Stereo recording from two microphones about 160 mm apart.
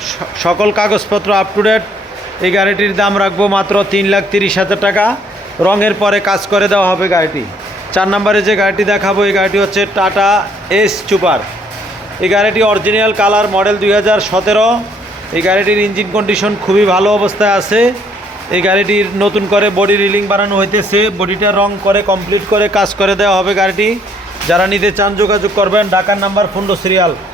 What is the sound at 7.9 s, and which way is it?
A man's voice, 5° left (ahead or behind).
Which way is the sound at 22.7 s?
Centre (ahead or behind).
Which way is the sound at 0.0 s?
Centre (ahead or behind).